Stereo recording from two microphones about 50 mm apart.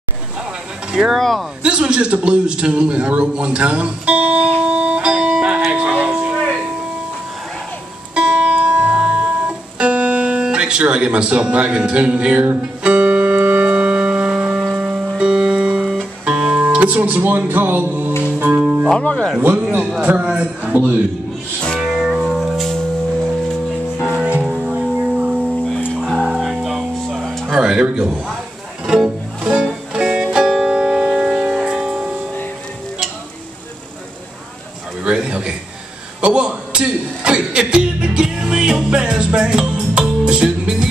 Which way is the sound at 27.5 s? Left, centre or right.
Centre.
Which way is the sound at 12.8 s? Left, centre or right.
Right.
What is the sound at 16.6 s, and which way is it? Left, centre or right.
Speech, right.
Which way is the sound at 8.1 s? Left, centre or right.
Centre.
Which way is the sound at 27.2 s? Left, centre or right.
Centre.